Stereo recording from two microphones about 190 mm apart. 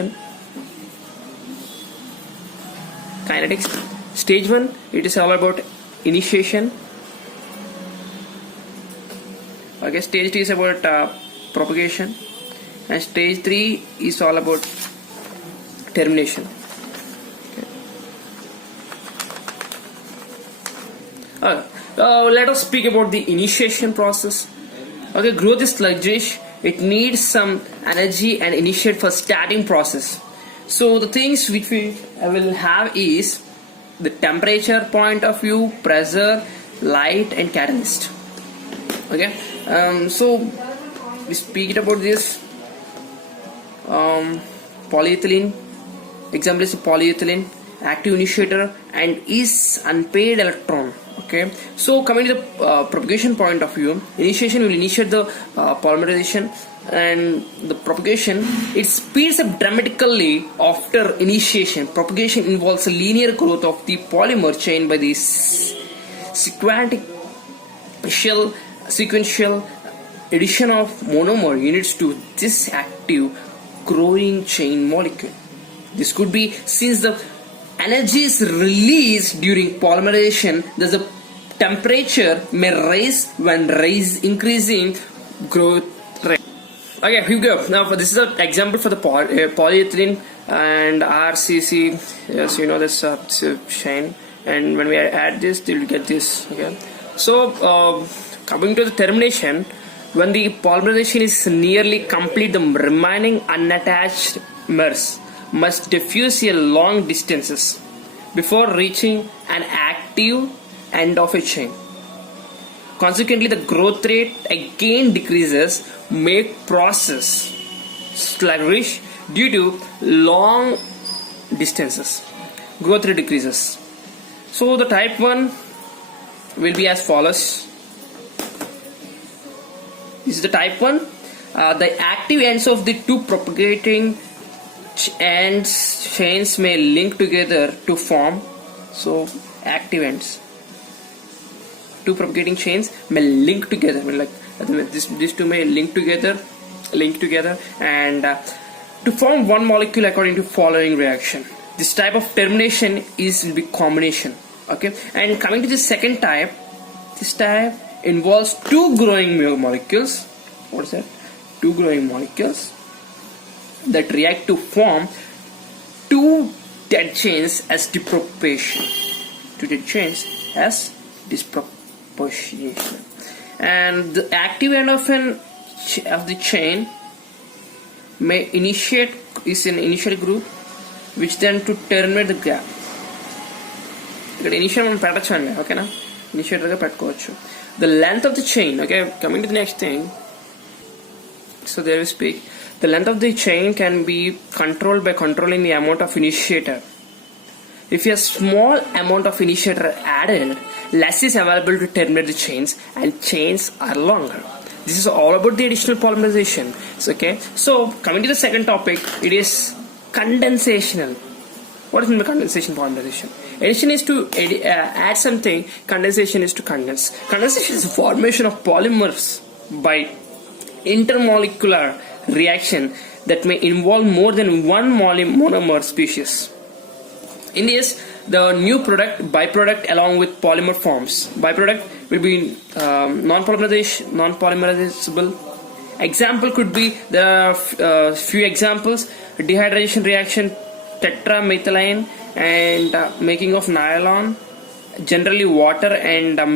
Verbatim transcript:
Kinetics. Stage one, it is all about initiation. Okay, stage two is about uh, propagation, and stage three is all about termination. Okay. Uh, uh, let us speak about the initiation process. Okay, growth is sluggish. It needs some energy and initiate for starting process. So the things which we will have is the temperature point of view, pressure, light, and catalyst. Okay, um, so we speak about this um, polyethylene. Example is polyethylene, active initiator, and is unpaired electron. Okay, so coming to the uh, propagation point of view, initiation will initiate the uh, polymerization, and the propagation, it speeds up dramatically after initiation. Propagation involves a linear growth of the polymer chain by the sequential sequential addition of monomer units to this active growing chain molecule. This could be since the energy is released during polymerization, thus the temperature may rise when rise increasing growth rate. Okay, here we go. Now for this is an example for the poly, uh, polyethylene and R C C. Yes, you know this uh, chain, and when we add this, you'll get this. Okay, so uh, coming to the termination, when the polymerization is nearly complete, the remaining unattached mers must diffuse a long distances before reaching an active end of a chain. Consequently, the growth rate again decreases, make process sluggish due to long distances. Growth rate decreases. So the type one will be as follows. This is the type one. Uh, the active ends of the two propagating ends chains may link together to form, so active ends, two propagating chains may link together, like this, these two may link together link together and uh, to form one molecule according to following reaction. This type of termination is will be combination. Okay, and coming to the second type, this type involves two growing molecules. What is that? Two growing molecules that react to form two dead chains as disproportion. Two dead chains as disproportion. And the active end of an of the chain may initiate is an initial group, which then to terminate the gap. ఇక్కడ initial మనం పెట్టచ్చు అండి, ఓకేనా, ఇనిషియేటర్గా పెట్టుకోవచ్చు. The length of the chain, okay, coming to the next thing, so there we speak, the length of the chain can be controlled by controlling the amount of initiator. If a small amount of initiator added, less is available to terminate the chains, and chains are longer. This is all about the additional polymerization. So, okay, so coming to the second topic, it is condensational. What is mean by condensation polymerization? Addition is to adi uh, add something, condensation is to condense. Condensation is the formation of polymers by intermolecular reaction that may involve more than one monomer species. In this, the new product, byproduct along with polymer forms. Byproduct will be um, non-polymerization, non-polymerizable. Example could be, there are uh, few examples: dehydration reaction, tetramethylene, and uh, making of nylon, generally water and um,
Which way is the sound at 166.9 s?
60° left (ahead or behind).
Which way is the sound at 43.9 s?
60° left (ahead or behind).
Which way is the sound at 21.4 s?
60° left (ahead or behind).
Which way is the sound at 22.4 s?
65° left (ahead or behind).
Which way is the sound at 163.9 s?
55° left (ahead or behind).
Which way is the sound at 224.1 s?
55° left (ahead or behind).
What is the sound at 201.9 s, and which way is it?
Speech, 60° left (ahead or behind).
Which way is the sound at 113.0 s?
55° left (ahead or behind).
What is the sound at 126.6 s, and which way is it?
Speech, 60° left (ahead or behind).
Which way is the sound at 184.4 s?
55° left (ahead or behind).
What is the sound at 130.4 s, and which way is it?
Speech, 55° left (ahead or behind).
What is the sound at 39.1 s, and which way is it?
Speech, 55° left (ahead or behind).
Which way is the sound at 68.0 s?
55° left (ahead or behind).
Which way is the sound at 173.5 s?
55° left (ahead or behind).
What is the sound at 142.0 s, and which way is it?
Speech, 55° left (ahead or behind).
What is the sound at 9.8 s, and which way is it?
Speech, 55° left (ahead or behind).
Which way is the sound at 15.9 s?
60° left (ahead or behind).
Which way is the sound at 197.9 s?
55° left (ahead or behind).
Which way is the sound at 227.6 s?
60° left (ahead or behind).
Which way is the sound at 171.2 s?
55° left (ahead or behind).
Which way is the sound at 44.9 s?
55° left (ahead or behind).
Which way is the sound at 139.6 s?
50° left (ahead or behind).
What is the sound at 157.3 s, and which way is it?
A woman's voice, 55° left (ahead or behind).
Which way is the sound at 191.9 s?
65° left (ahead or behind).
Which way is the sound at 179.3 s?
55° left (ahead or behind).